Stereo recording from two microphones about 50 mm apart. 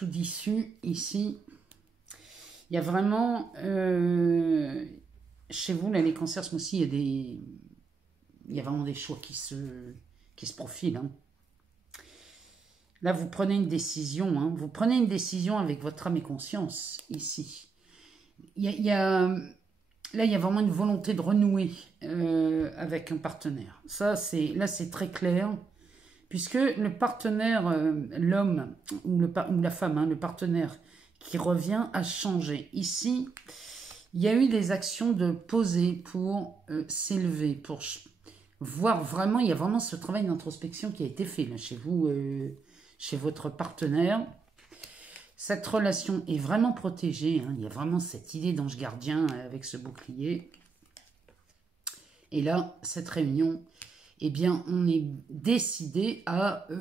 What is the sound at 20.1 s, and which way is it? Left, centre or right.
Speech, centre.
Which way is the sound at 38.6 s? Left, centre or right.
Right.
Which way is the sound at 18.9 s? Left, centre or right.
Centre.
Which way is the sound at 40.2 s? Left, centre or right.
Right.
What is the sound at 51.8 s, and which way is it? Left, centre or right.
Speech, centre.